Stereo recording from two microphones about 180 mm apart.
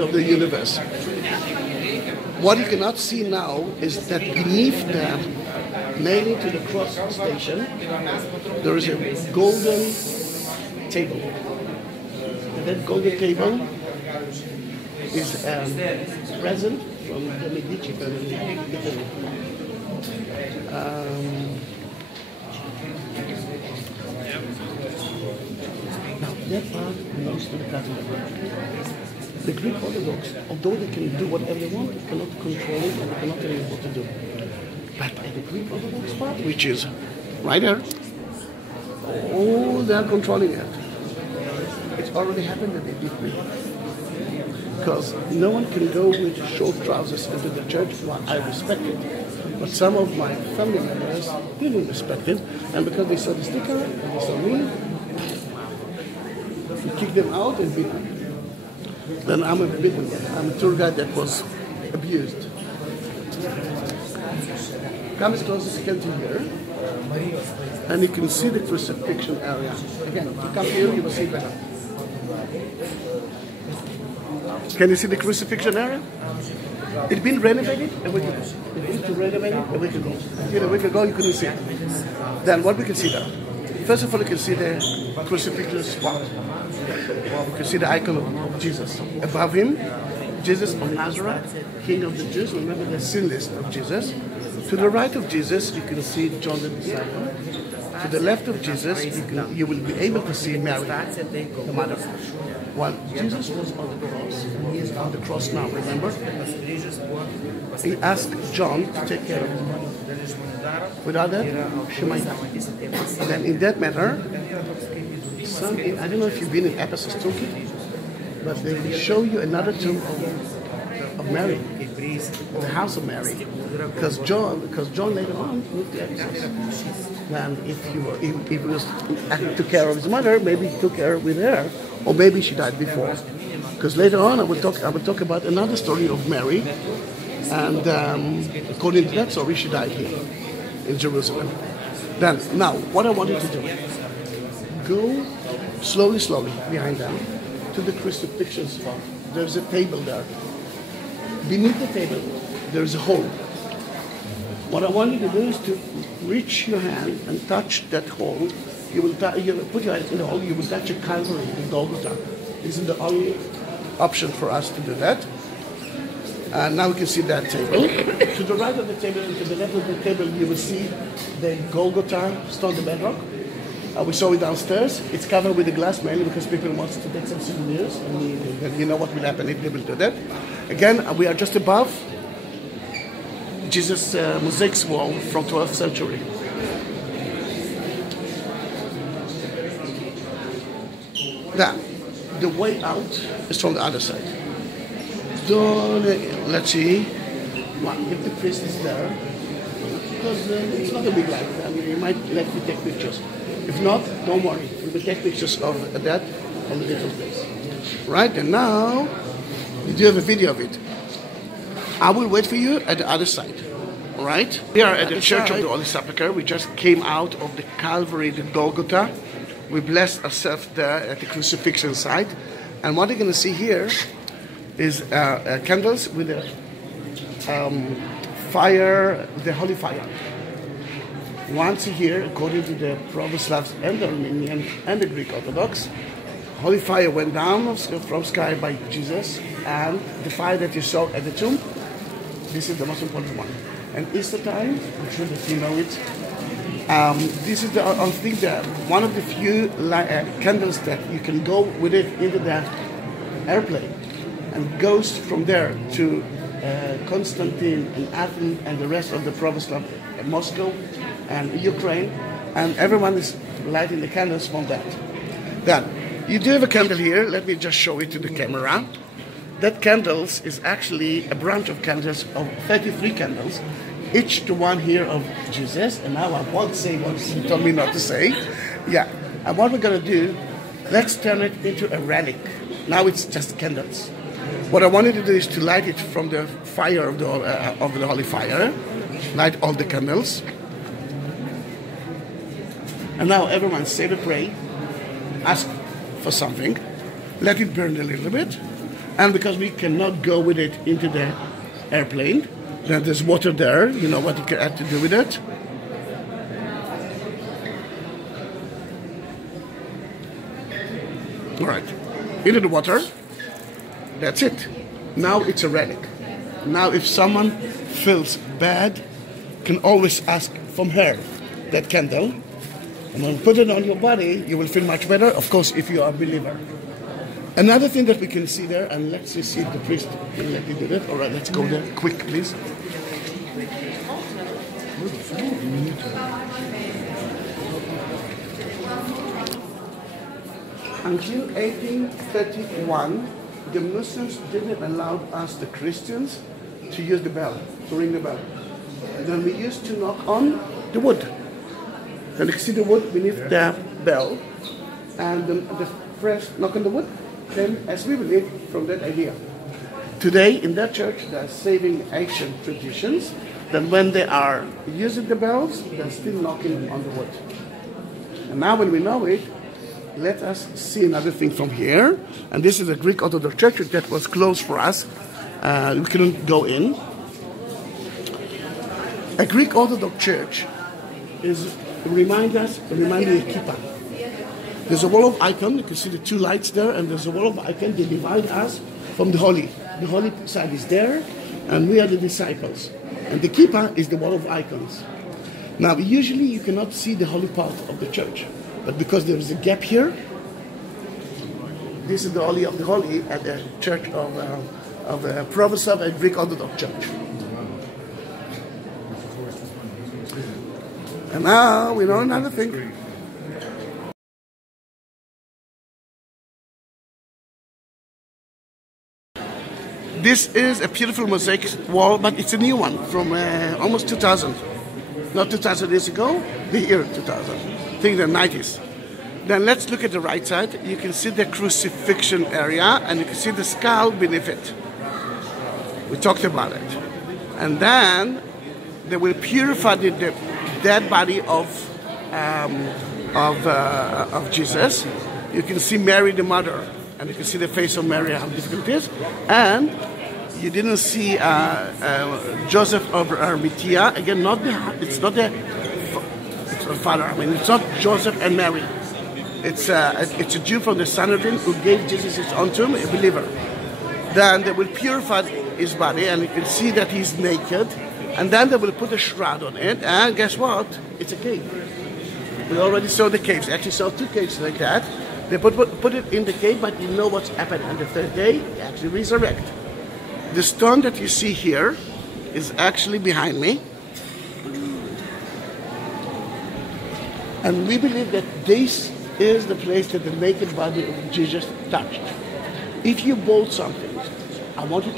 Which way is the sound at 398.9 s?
45° left (ahead or behind).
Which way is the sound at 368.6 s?
10° right (ahead or behind).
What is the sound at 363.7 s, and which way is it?
A man's voice, 5° right (ahead or behind).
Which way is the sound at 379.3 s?
25° left (ahead or behind).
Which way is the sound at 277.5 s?
25° left (ahead or behind).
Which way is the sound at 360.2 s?
5° right (ahead or behind).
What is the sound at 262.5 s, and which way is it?
Speech, 10° left (ahead or behind).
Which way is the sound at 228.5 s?
10° left (ahead or behind).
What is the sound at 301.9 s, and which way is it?
A man's voice, 25° left (ahead or behind).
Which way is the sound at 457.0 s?
10° left (ahead or behind).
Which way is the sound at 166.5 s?
Centre (ahead or behind).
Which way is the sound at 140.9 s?
10° right (ahead or behind).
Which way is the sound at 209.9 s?
25° left (ahead or behind).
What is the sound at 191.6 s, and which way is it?
Speech, centre (ahead or behind).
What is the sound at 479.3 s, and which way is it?
A man's voice, 10° left (ahead or behind).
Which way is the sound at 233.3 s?
15° left (ahead or behind).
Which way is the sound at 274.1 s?
25° left (ahead or behind).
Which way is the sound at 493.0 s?
5° left (ahead or behind).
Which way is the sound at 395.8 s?
50° left (ahead or behind).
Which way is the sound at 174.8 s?
Centre (ahead or behind).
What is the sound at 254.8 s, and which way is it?
A man's voice, 15° left (ahead or behind).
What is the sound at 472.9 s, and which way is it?
A man's voice, 10° left (ahead or behind).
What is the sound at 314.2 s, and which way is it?
A man's voice, 5° left (ahead or behind).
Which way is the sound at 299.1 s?
25° left (ahead or behind).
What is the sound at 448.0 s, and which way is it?
A man's voice, 10° left (ahead or behind).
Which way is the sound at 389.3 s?
50° left (ahead or behind).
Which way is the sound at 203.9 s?
10° left (ahead or behind).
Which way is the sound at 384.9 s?
35° left (ahead or behind).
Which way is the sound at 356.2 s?
15° right (ahead or behind).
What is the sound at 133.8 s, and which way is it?
A man's voice, 20° right (ahead or behind).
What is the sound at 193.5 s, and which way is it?
Speech, centre (ahead or behind).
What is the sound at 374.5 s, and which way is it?
Speech, 10° left (ahead or behind).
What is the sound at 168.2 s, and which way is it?
Speech, 45° right (ahead or behind).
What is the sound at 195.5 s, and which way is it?
Speech, 5° left (ahead or behind).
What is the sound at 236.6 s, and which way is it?
A man's voice, 10° left (ahead or behind).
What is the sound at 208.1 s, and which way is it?
A man's voice, 5° left (ahead or behind).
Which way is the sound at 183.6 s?
5° left (ahead or behind).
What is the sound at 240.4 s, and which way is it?
A man's voice, 10° left (ahead or behind).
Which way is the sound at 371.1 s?
45° right (ahead or behind).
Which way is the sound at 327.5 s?
55° left (ahead or behind).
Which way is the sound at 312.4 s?
30° left (ahead or behind).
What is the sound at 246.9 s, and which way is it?
A man's voice, 10° left (ahead or behind).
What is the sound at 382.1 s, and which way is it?
A man's voice, 35° left (ahead or behind).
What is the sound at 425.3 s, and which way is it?
A man's voice, 15° left (ahead or behind).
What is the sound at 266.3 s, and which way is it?
Speech, 25° left (ahead or behind).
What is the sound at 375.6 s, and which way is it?
Speech, 25° left (ahead or behind).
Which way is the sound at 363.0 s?
15° right (ahead or behind).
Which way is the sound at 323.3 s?
45° left (ahead or behind).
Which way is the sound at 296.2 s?
30° left (ahead or behind).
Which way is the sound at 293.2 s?
25° left (ahead or behind).